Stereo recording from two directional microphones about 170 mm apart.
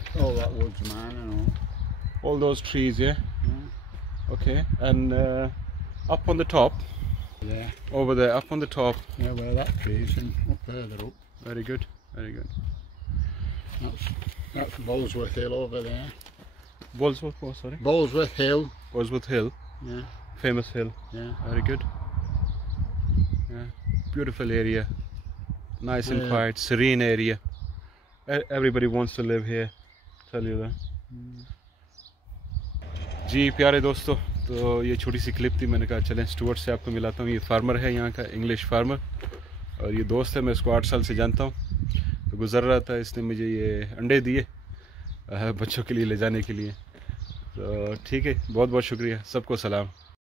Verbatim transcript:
Oh, that woods, man, you know. All those trees, yeah? Yeah. Okay, and uh, up on the top? There. Over there, up on the top? Yeah, where that tree is, and up further up. Very good, very good. That's, that's Bolesworth Hill over there. Bolesworth, oh, sorry? Bolesworth Hill. Bolesworth Hill? Yeah. Famous hill? Yeah. Very good. Yeah. Beautiful area. Nice yeah. and quiet, serene area. Everybody wants to live here, tell you that. जी प्यारे दोस्तों, तो ये छोटी सी clip थी, मैंने कहा चलें Stuart से आपको मिलाता हूँ। ये फार्मर है यहाँ का, इंग्लिश फार्मर, और ये दोस्त है, मैं इसको आठ साल से जानता हूँ। तो गुजर रहा था, इसने मुझे ये अंडे दिए बच्चों के लिए ले जाने के लिए। तो ठीक है, बहुत बहुत शुक्रिया, सबको सलाम।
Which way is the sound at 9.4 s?
65° left (ahead or behind).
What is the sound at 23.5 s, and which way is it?
Speech, centre (ahead or behind).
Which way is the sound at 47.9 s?
5° right (ahead or behind).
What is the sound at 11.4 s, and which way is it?
Speech, centre (ahead or behind).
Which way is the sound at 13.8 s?
65° left (ahead or behind).